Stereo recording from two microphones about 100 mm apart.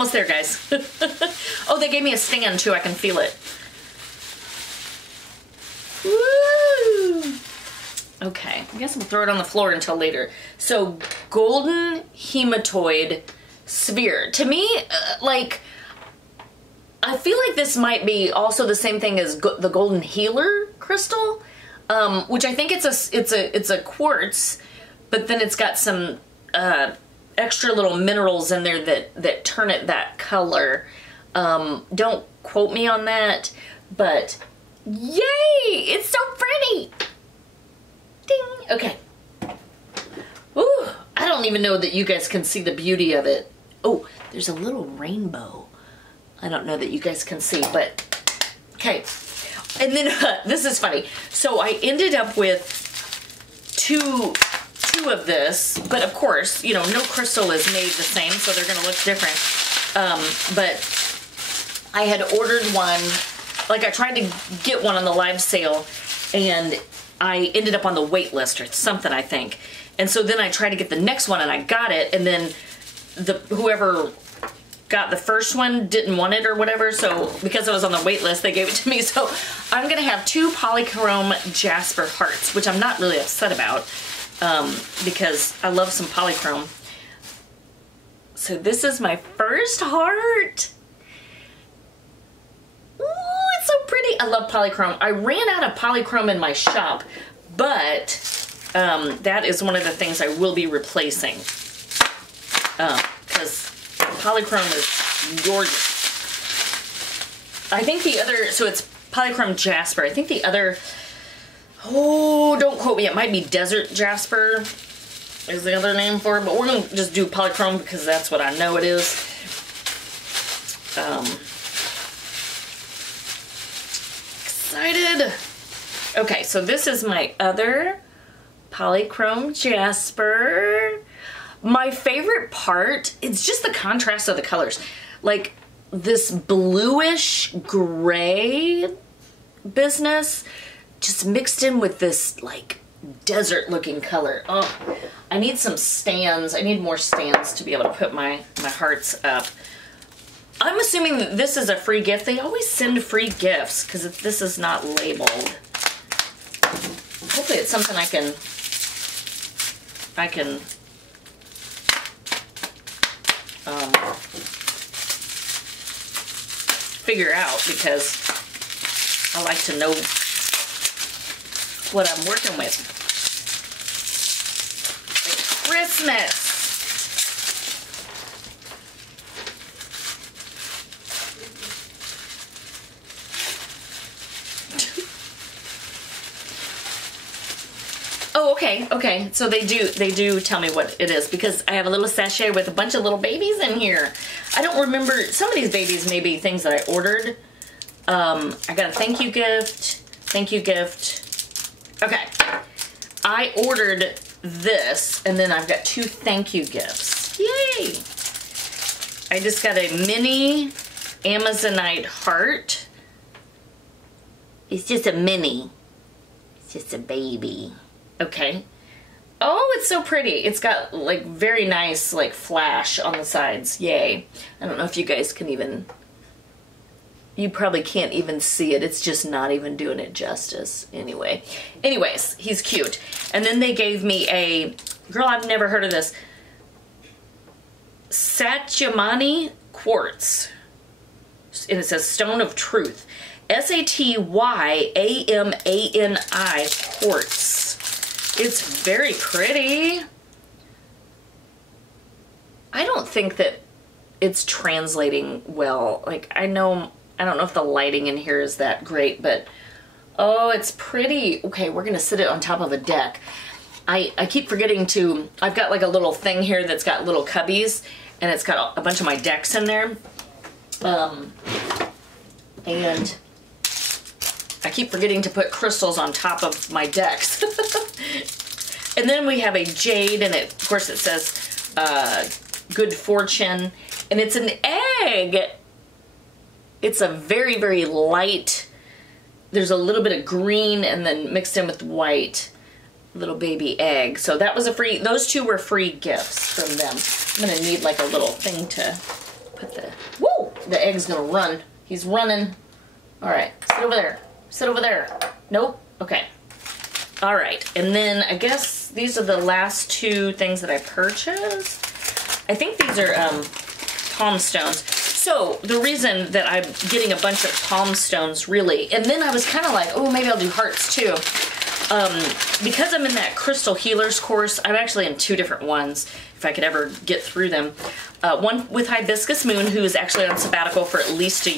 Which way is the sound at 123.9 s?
Centre (ahead or behind).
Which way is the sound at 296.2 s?
30° right (ahead or behind).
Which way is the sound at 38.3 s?
5° right (ahead or behind).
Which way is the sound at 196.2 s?
5° right (ahead or behind).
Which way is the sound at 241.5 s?
5° right (ahead or behind).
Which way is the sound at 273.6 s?
30° right (ahead or behind).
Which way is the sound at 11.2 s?
Centre (ahead or behind).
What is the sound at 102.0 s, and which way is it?
Chopping, centre (ahead or behind).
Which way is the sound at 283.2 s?
10° right (ahead or behind).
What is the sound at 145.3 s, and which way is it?
A woman's voice, 10° right (ahead or behind).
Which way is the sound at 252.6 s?
Centre (ahead or behind).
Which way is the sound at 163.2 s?
10° right (ahead or behind).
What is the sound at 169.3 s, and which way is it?
Crumpling, 5° right (ahead or behind).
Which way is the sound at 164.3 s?
5° right (ahead or behind).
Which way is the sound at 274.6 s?
Centre (ahead or behind).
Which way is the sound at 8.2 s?
Centre (ahead or behind).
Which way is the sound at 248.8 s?
5° right (ahead or behind).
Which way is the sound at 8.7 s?
15° left (ahead or behind).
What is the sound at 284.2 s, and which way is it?
Speech, centre (ahead or behind).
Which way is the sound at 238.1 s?
5° right (ahead or behind).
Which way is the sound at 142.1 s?
Centre (ahead or behind).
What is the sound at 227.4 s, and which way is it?
A woman's voice, 10° right (ahead or behind).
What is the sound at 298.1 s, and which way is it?
Speech, 20° left (ahead or behind).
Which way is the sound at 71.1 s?
Centre (ahead or behind).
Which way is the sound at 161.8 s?
5° right (ahead or behind).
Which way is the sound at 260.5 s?
Centre (ahead or behind).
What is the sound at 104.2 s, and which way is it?
Speech, 5° right (ahead or behind).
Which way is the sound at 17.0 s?
Centre (ahead or behind).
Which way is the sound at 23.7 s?
Centre (ahead or behind).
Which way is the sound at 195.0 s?
25° right (ahead or behind).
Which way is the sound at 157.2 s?
5° right (ahead or behind).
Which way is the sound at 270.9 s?
5° right (ahead or behind).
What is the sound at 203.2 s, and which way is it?
Speech, centre (ahead or behind).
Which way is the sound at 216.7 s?
5° right (ahead or behind).